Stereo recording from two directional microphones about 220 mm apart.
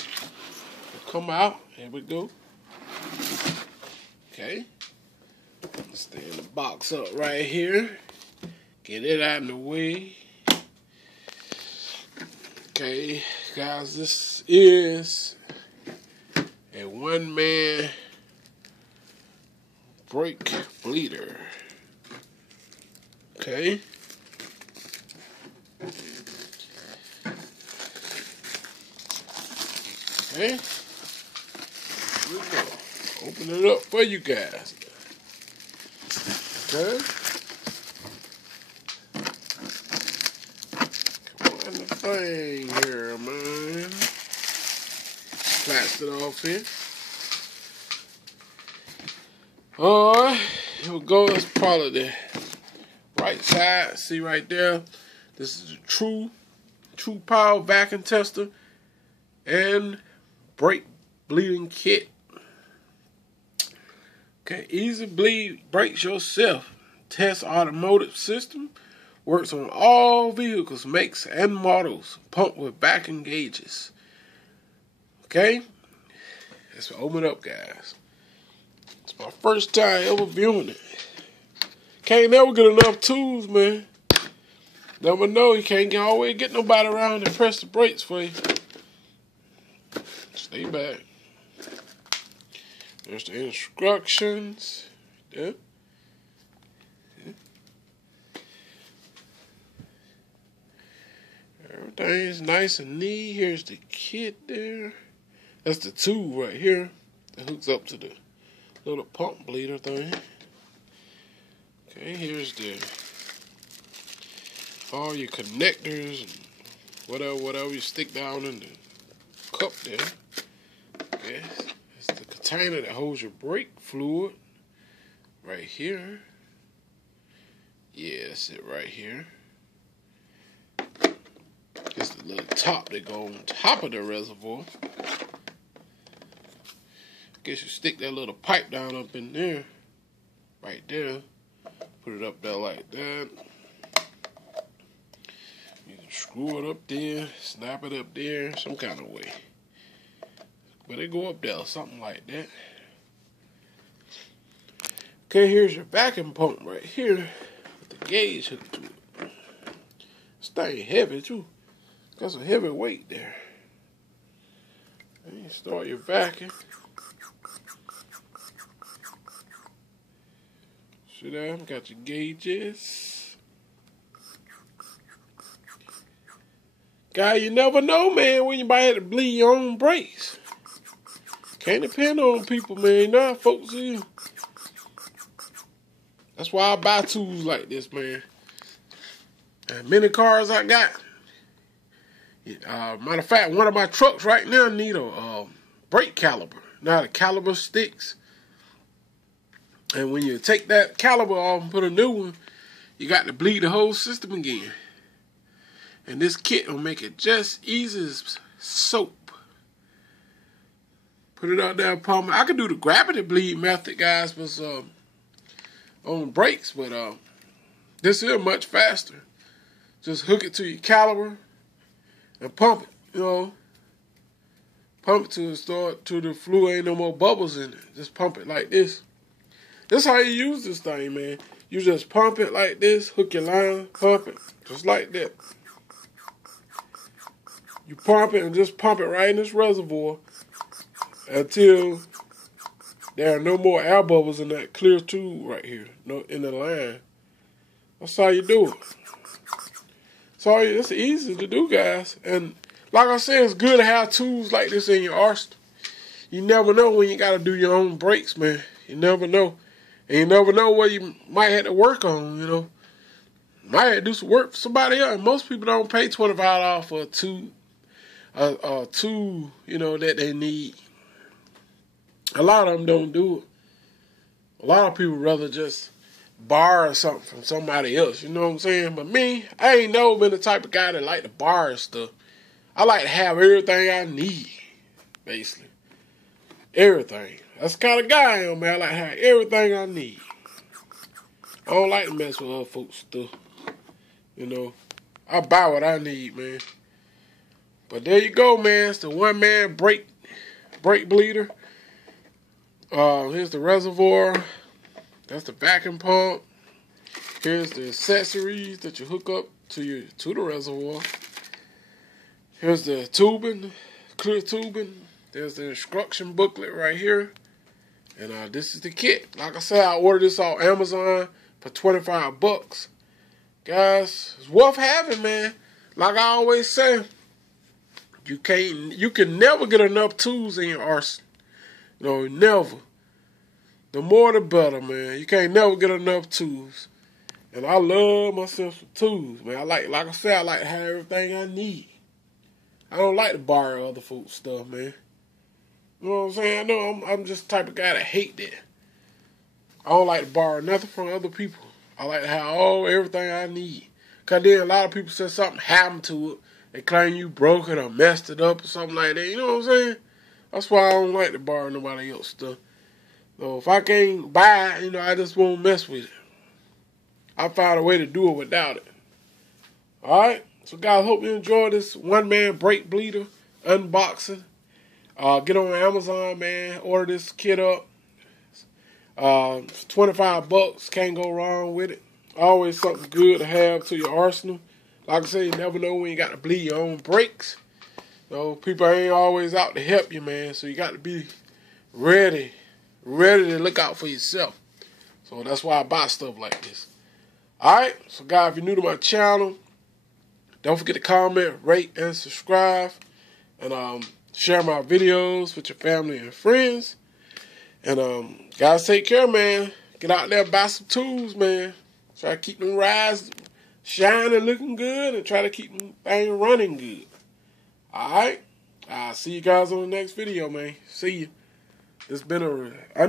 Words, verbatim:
come out. Here we go. Okay. Stand the box up right here. Get it out of the way. Okay, guys, this is a one-man brake bleeder. Okay. Okay. Here we go. Open it up for you guys. Okay. Come on, the thing here, man. Blast it off here. Alright, here we go. It's probably the right side. See right there? This is a true, true power vacuum tester and brake bleeding kit. Okay, easy bleed brakes yourself. Test automotive system. Works on all vehicles, makes and models. Pump with vacuum gauges. Okay, let's open it up, guys. It's my first time ever viewing it. Can't never get enough tools, man. Never know, you can't always get nobody around to press the brakes for you. Stay back. There's the instructions. Yeah. Yeah. Everything's nice and neat. Here's the kit there. That's the tool right here that hooks up to the little pump bleeder thing. Okay, here's the all your connectors and whatever, whatever you stick down in the cup there. Okay, it's the container that holds your brake fluid right here. Yeah, that's it right here. It's the little top that goes on top of the reservoir. I guess you stick that little pipe down up in there, right there. Put it up there like that. You can screw it up there, snap it up there, some kind of way. But it go up there, something like that. Okay, here's your vacuum pump right here with the gauge hooked to it. This thing heavy too. Got some heavy weight there. And you start your vacuum. See that? Got your gauges. Guy, you never know, man, when you might have to bleed your own brakes. Can't depend on people, man. Nah, folks, you. That's why I buy tools like this, man. And many cars I got. Uh, matter of fact, one of my trucks right now need a uh, brake caliper. Now the caliper sticks. And when you take that caliper off and put a new one, you got to bleed the whole system again. And this kit will make it just easy as soap. Put it out there, pump. I can do the gravity bleed method, guys, but uh, on brakes, but uh, this is much faster. Just hook it to your caliper and pump it, you know. Pump it to the start to the fluid ain't no more bubbles in it. Just pump it like this. That's how you use this thing, man. You just pump it like this, hook your line, pump it, just like that. You pump it and just pump it right in this reservoir until there are no more air bubbles in that clear tube right here, no, in the line. That's how you do it. So it's easy to do, guys. And like I said, it's good to have tools like this in your arsenal. You never know when you got to do your own brakes, man. You never know. And you never know what you might have to work on, you know. Might have to do some work for somebody else. And most people don't pay twenty-five dollars for a tube, a, a tool, you know, that they need. A lot of them don't do it. A lot of people rather just borrow something from somebody else, you know what I'm saying? But me, I ain't never been the type of guy that like to borrow stuff. I like to have everything I need, basically. Everything. That's the kind of guy I am, man. I like to have everything I need. I don't like to mess with other folks' stuff. You know, I buy what I need, man. But there you go, man. It's the one-man brake, brake bleeder. Uh, here's the reservoir. That's the vacuum pump. Here's the accessories that you hook up to your to the reservoir. Here's the tubing, clear tubing. There's the instruction booklet right here. And uh, this is the kit. Like I said, I ordered this off Amazon for twenty-five bucks. Guys, it's worth having, man. Like I always say, you can't, you can never get enough tools in your arsenal. You know, never. The more the better, man. You can't never get enough tools. And I love myself some tools, man. I like, like I said, I like to have everything I need. I don't like to borrow other folks' stuff, man. You know what I'm saying? I know I'm, I'm just the type of guy that hate that. I don't like to borrow nothing from other people. I like to have all everything I need. Because then a lot of people say something happened to it. They claim you broke it or messed it up or something like that. You know what I'm saying? That's why I don't like to borrow nobody else's stuff. So if I can't buy it, you know, I just won't mess with it. I find a way to do it without it. Alright? So guys, hope you enjoyed this one-man brake bleeder unboxing. Uh, get on Amazon, man. Order this kit up. Uh, twenty-five bucks. Can't go wrong with it. Always something good to have to your arsenal. Like I say, you never know when you got to bleed your own brakes. You know, people ain't always out to help you, man. So you got to be ready. Ready to look out for yourself. So that's why I buy stuff like this. Alright? So guys, if you're new to my channel, don't forget to comment, rate, and subscribe. And um, share my videos with your family and friends. And um, guys, take care, man. Get out there and buy some tools, man. Try to keep them rides shining, looking good, and try to keep them things running good. Alright? I'll see you guys on the next video, man. See you. It's been a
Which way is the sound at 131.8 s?
5° left (ahead or behind).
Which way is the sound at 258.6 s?
5° left (ahead or behind).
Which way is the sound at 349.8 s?
Centre (ahead or behind).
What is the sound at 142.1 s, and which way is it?
A man's voice, 10° left (ahead or behind).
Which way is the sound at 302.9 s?
5° right (ahead or behind).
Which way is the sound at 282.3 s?
Centre (ahead or behind).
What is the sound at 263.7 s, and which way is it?
Speech, 5° left (ahead or behind).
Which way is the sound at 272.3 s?
20° left (ahead or behind).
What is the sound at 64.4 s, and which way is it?
Speech, 5° right (ahead or behind).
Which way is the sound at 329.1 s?
Centre (ahead or behind).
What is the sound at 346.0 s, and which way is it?
Speech, 5° left (ahead or behind).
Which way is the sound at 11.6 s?
5° right (ahead or behind).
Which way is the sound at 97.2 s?
10° right (ahead or behind).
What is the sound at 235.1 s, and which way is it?
Speech, 10° left (ahead or behind).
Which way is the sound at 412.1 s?
10° left (ahead or behind).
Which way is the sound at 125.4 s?
Centre (ahead or behind).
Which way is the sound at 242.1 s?
15° left (ahead or behind).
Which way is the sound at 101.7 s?
20° left (ahead or behind).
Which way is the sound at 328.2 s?
5° left (ahead or behind).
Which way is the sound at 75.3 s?
Centre (ahead or behind).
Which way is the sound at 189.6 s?
10° left (ahead or behind).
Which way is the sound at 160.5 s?
5° left (ahead or behind).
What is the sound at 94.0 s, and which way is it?
Speech, centre (ahead or behind).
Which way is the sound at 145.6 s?
5° right (ahead or behind).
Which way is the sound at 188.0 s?
Centre (ahead or behind).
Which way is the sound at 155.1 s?
10° left (ahead or behind).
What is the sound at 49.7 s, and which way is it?
Speech, 5° right (ahead or behind).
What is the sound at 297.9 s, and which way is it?
Speech, centre (ahead or behind).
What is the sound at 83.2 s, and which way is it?
Speech, 10° right (ahead or behind).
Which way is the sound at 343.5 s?
25° left (ahead or behind).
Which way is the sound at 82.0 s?
5° left (ahead or behind).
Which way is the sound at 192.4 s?
5° left (ahead or behind).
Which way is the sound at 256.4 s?
15° left (ahead or behind).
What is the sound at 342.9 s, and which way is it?
Speech, 15° left (ahead or behind).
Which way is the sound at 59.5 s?
Centre (ahead or behind).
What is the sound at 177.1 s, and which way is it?
A man's voice, 10° left (ahead or behind).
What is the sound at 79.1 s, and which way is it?
Speech, centre (ahead or behind).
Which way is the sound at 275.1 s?
5° right (ahead or behind).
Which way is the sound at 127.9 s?
Centre (ahead or behind).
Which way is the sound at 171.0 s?
5° left (ahead or behind).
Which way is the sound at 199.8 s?
Centre (ahead or behind).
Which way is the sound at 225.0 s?
5° left (ahead or behind).